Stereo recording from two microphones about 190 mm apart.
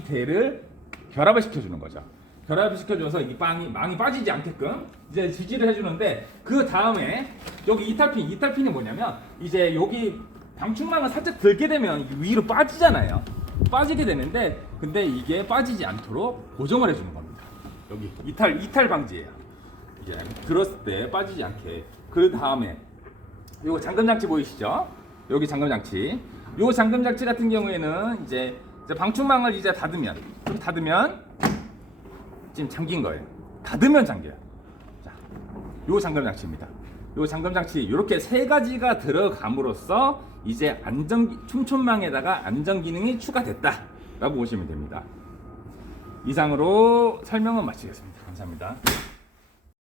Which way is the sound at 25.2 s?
15° right (ahead or behind).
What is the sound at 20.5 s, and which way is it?
A man's voice, 25° left (ahead or behind).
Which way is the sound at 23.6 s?
15° left (ahead or behind).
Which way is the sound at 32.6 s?
15° right (ahead or behind).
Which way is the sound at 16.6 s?
30° right (ahead or behind).